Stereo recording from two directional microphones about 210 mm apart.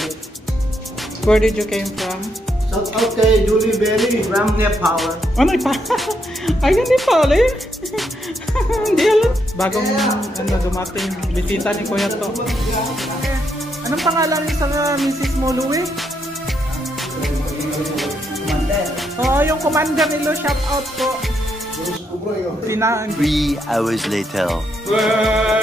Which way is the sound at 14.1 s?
15° right (ahead or behind).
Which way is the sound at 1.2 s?
Centre (ahead or behind).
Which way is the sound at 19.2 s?
10° right (ahead or behind).